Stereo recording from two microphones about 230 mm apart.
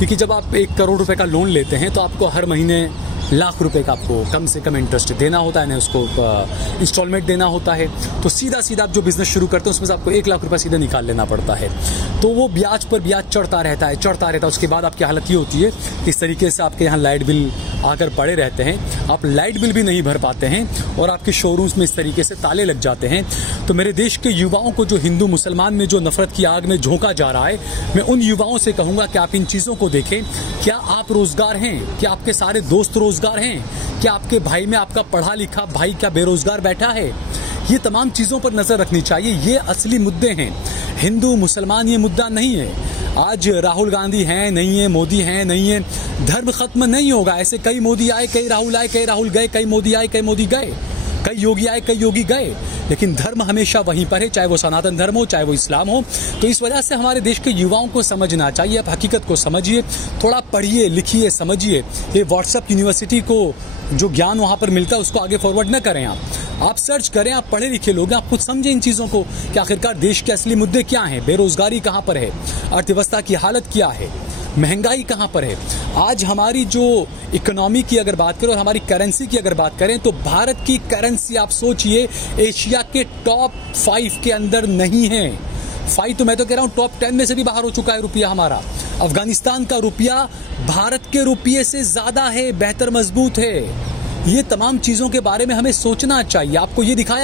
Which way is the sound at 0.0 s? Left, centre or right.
Left.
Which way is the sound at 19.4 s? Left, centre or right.
Left.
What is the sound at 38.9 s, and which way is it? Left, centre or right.
A man's voice, left.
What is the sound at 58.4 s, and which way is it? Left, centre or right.
Speech, left.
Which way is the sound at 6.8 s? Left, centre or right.
Left.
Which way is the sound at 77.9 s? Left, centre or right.
Left.